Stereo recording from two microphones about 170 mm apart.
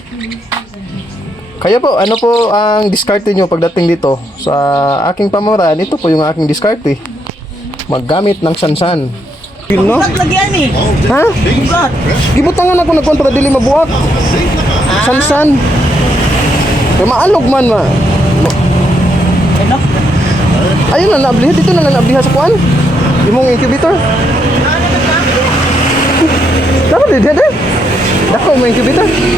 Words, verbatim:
Kaya po, ano po ang diskarte nyo pagdating dito? Sa aking pamuran, ito po yung aking diskarte. Maggamit ng sansan. No? Ha? Gibutangan ako nagkontra dili mabuak. Sansan. Kaya maalog man ma. Ayun na nabliha dito na nabliha sa kuan. Imong incubator. Dapat dito. Dako mo incubator.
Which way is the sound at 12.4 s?
15° left (ahead or behind).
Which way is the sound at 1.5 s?
25° left (ahead or behind).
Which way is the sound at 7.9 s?
25° left (ahead or behind).